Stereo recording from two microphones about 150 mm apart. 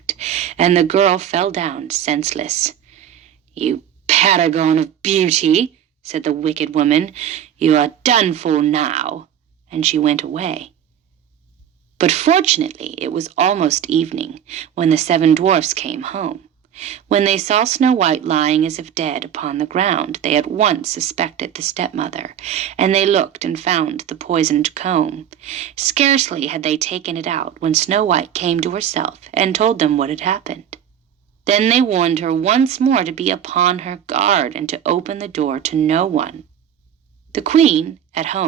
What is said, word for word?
and the girl fell down senseless. "You paragon of beauty," said the wicked woman, "you are done for now," and she went away. But fortunately it was almost evening when the seven dwarfs came home. When they saw Snow White lying as if dead upon the ground, they at once suspected the stepmother, and they looked and found the poisoned comb. Scarcely had they taken it out when Snow White came to herself and told them what had happened. Then they warned her once more to be upon her guard and to open the door to no one. The queen, at home,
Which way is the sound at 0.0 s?
45° right (ahead or behind).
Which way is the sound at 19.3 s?
45° right (ahead or behind).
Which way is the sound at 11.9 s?
45° right (ahead or behind).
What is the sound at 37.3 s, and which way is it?
Speech, 45° right (ahead or behind).